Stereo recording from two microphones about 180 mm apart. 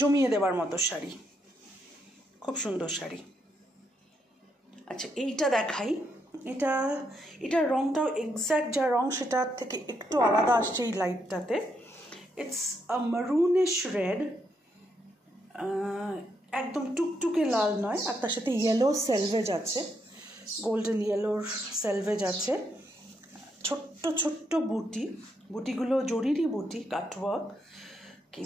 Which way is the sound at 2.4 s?
5° left (ahead or behind).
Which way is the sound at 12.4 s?
10° right (ahead or behind).